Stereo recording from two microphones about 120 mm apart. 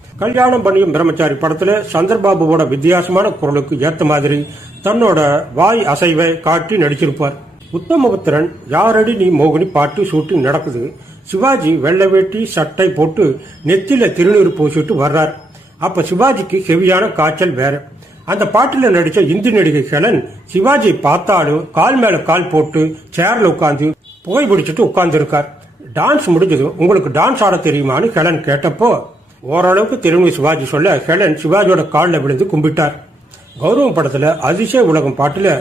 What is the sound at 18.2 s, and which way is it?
A man's voice, 20° right (ahead or behind).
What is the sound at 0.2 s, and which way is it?
A man's voice, 20° right (ahead or behind).